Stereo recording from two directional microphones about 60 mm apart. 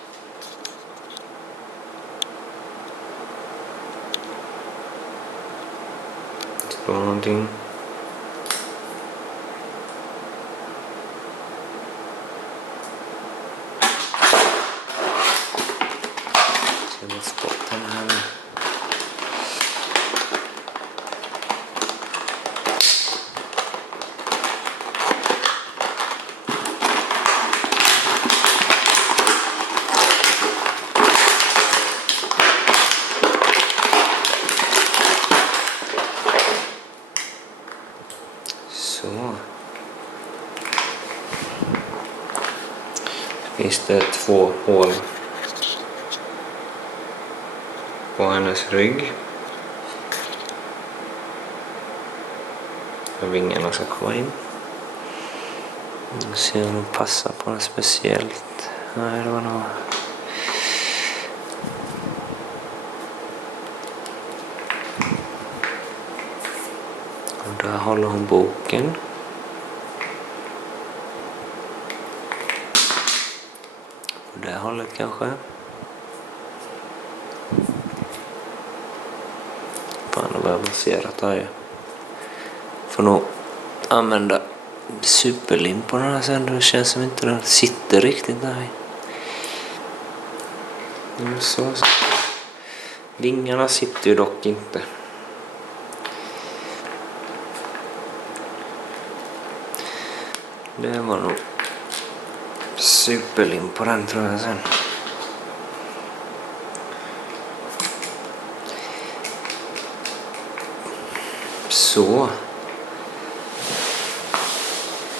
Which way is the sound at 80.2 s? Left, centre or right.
Left.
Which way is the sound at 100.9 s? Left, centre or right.
Centre.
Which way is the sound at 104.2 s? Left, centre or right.
Centre.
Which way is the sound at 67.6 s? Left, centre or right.
Centre.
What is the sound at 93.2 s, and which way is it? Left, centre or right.
Speech, centre.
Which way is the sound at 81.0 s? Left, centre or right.
Centre.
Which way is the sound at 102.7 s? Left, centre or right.
Centre.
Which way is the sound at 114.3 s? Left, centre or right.
Left.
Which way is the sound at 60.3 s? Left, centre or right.
Centre.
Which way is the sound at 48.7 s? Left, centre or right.
Left.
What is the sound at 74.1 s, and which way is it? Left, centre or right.
Speech, centre.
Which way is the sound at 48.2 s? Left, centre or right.
Centre.